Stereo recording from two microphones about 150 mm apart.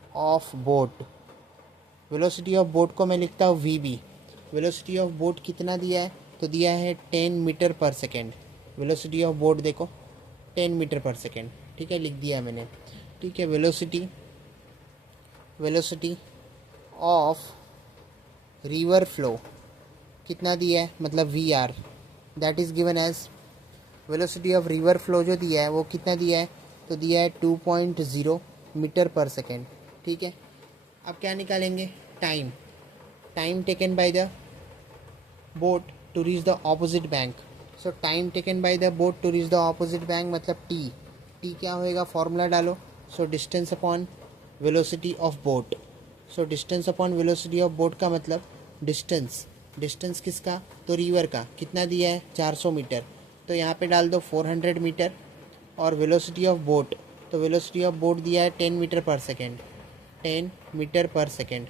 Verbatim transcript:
Of boat, velocity of boat को मैं लिखता हूँ we B. Velocity of boat कितना दिया है, तो दिया है टेन मीटर पर सेकेंड। वेलोसिटी ऑफ बोट देखो टेन मीटर पर सेकेंड, ठीक है, लिख दिया मैंने, ठीक है। Velocity velocity of river flow कितना दिया है, मतलब we are, that is given as velocity of river flow जो दिया है वो कितना दिया है, तो दिया है टू पॉइंट ज़ीरो मीटर पर सेकेंड, ठीक है। अब क्या निकालेंगे, time time taken by the boat to reach the opposite bank. So time taken by the boat to reach the opposite bank मतलब टी, टी क्या होएगा, फॉर्मूला डालो। So distance upon velocity of boat, so distance upon velocity of boat का मतलब distance, distance किसका, तो river का, कितना दिया है चार सौ मीटर, तो यहाँ पे डाल दो फोर हंड्रेड मीटर। और वेलोसिटी ऑफ बोट, तो वेलोसिटी ऑफ बोट दिया है टेन मीटर पर सेकेंड, टेन मीटर पर सेकेंड,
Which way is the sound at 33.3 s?
45° right (ahead or behind).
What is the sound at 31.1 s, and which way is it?
A woman's voice, 55° right (ahead or behind).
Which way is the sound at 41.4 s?
25° right (ahead or behind).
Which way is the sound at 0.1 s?
30° right (ahead or behind).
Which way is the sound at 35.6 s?
45° right (ahead or behind).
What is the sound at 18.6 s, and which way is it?
Speech, 30° right (ahead or behind).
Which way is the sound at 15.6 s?
35° right (ahead or behind).